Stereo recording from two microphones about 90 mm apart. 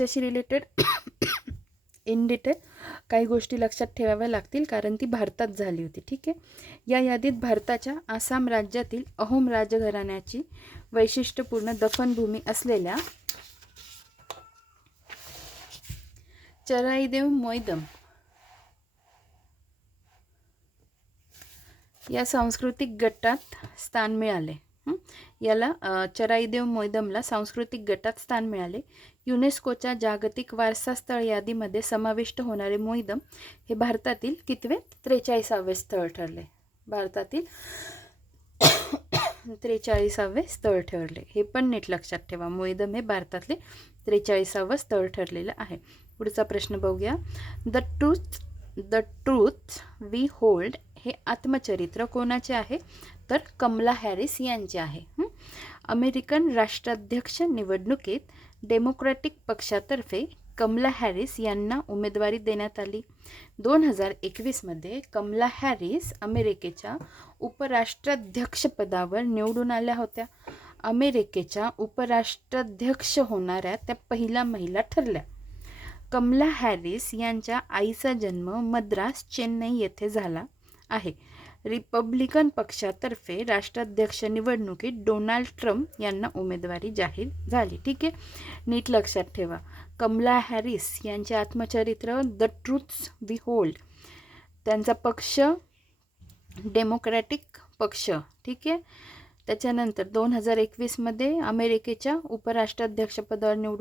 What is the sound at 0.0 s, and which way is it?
Speech, 25° left (ahead or behind).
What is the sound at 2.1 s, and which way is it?
Speech, 20° right (ahead or behind).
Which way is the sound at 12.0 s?
Centre (ahead or behind).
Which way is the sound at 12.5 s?
25° left (ahead or behind).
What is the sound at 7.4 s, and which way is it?
Speech, 5° right (ahead or behind).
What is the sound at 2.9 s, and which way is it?
Speech, 10° right (ahead or behind).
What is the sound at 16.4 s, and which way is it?
Speech, 5° left (ahead or behind).